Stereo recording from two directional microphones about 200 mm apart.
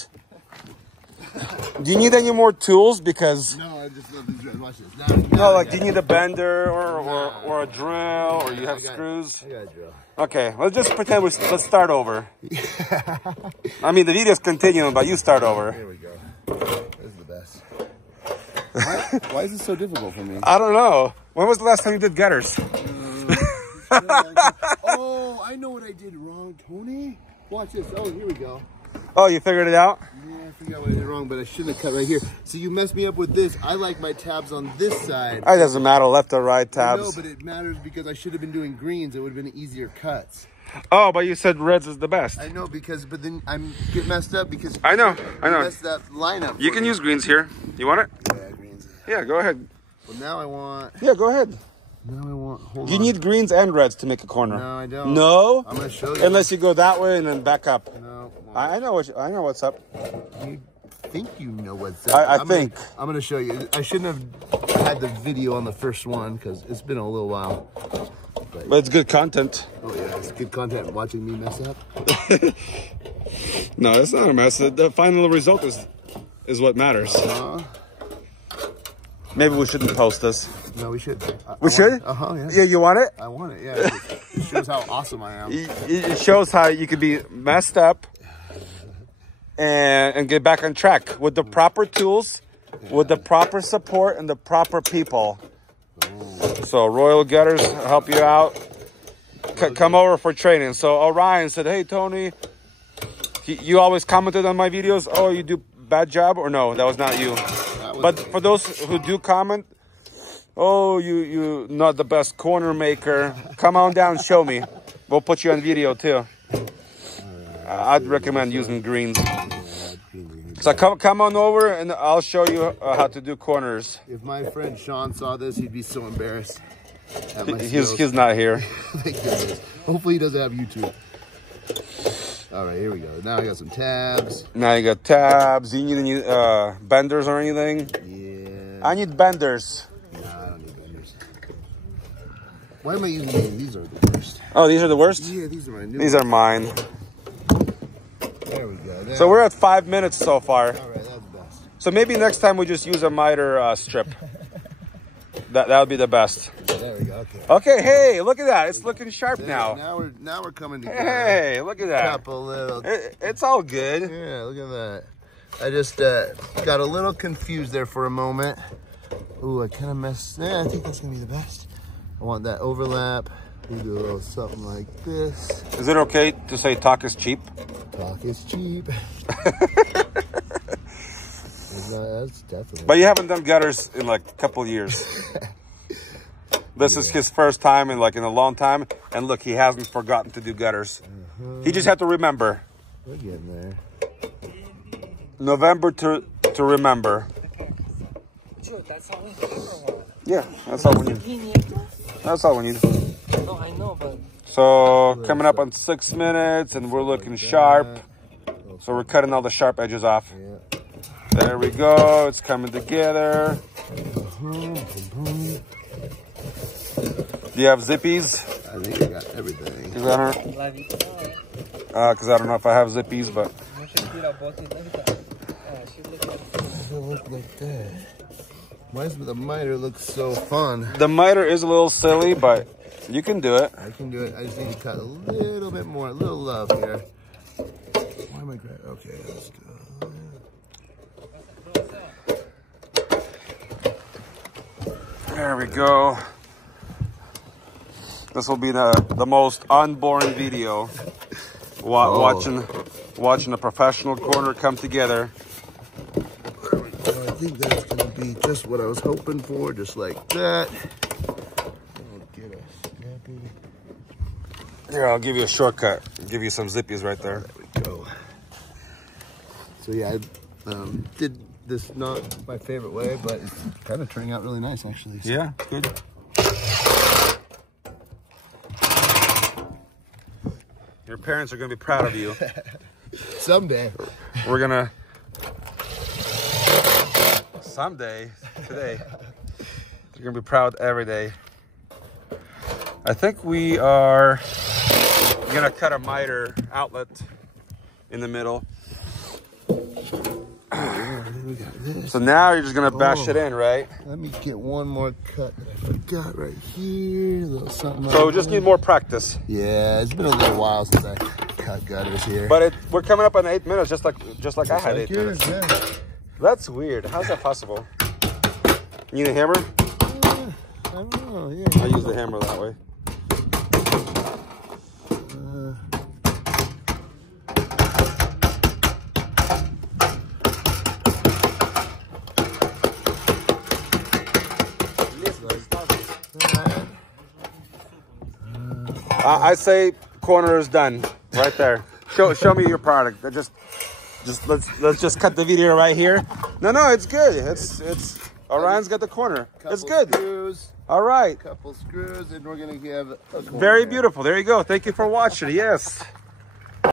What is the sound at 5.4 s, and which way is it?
Speech, 15° right (ahead or behind).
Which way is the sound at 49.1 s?
Centre (ahead or behind).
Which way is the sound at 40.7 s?
5° right (ahead or behind).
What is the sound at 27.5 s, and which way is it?
Speech, 35° right (ahead or behind).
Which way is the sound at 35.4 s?
15° right (ahead or behind).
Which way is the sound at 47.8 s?
Centre (ahead or behind).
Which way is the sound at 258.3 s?
20° left (ahead or behind).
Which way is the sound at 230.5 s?
20° right (ahead or behind).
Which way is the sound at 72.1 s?
35° left (ahead or behind).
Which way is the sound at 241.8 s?
55° right (ahead or behind).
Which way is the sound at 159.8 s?
35° right (ahead or behind).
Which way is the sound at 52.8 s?
25° right (ahead or behind).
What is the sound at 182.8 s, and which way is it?
Speech, 10° right (ahead or behind).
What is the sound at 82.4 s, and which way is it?
Speech, 15° left (ahead or behind).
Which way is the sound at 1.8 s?
20° right (ahead or behind).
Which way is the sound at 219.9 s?
20° right (ahead or behind).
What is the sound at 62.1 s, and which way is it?
Speech, 15° right (ahead or behind).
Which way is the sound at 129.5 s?
45° right (ahead or behind).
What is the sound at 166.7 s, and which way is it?
Speech, 5° left (ahead or behind).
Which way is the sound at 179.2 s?
5° right (ahead or behind).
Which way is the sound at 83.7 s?
Centre (ahead or behind).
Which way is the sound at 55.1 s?
25° right (ahead or behind).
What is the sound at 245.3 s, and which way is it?
Speech, 10° right (ahead or behind).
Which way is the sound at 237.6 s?
55° right (ahead or behind).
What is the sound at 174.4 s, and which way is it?
Speech, 15° right (ahead or behind).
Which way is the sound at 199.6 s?
20° right (ahead or behind).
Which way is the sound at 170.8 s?
35° right (ahead or behind).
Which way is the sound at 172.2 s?
25° right (ahead or behind).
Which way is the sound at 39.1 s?
30° right (ahead or behind).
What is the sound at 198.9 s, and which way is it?
Speech, 50° right (ahead or behind).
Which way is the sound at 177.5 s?
40° right (ahead or behind).